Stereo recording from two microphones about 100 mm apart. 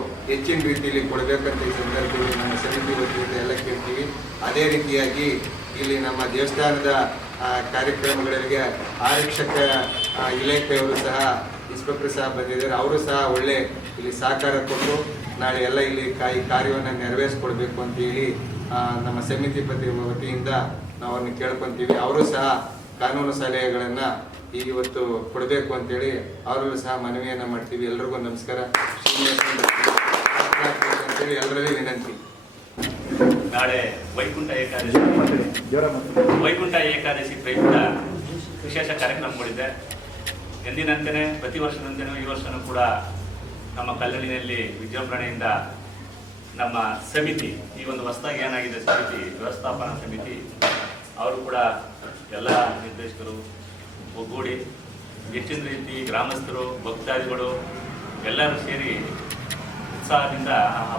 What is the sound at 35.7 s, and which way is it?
Speech, 55° left (ahead or behind).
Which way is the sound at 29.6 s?
30° right (ahead or behind).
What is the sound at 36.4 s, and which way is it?
A man's voice, 5° left (ahead or behind).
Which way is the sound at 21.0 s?
5° left (ahead or behind).